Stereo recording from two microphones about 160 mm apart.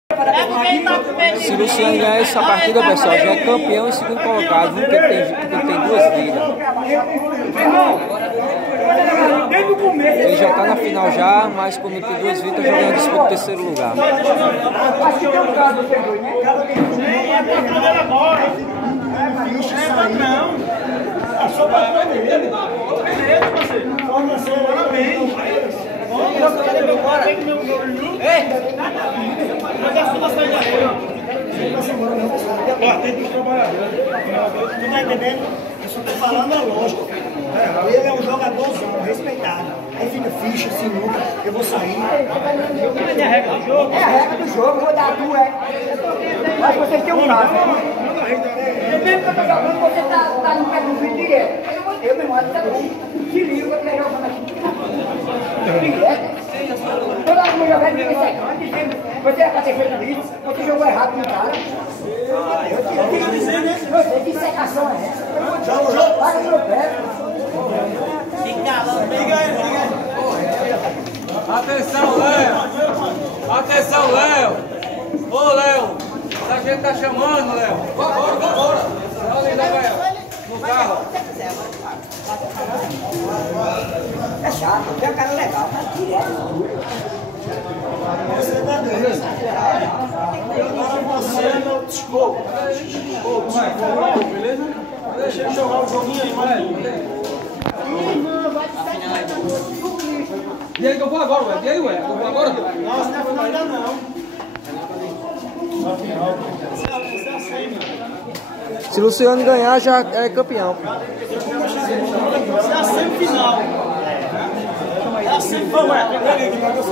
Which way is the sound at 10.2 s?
25° right (ahead or behind).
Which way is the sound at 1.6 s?
25° right (ahead or behind).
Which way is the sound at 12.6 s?
25° right (ahead or behind).